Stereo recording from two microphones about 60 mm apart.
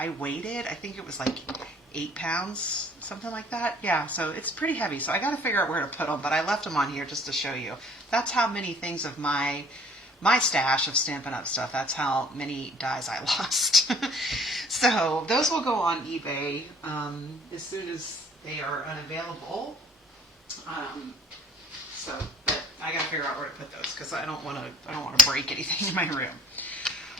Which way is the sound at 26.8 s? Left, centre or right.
Centre.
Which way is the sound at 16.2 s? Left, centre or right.
Left.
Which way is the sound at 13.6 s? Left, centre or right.
Centre.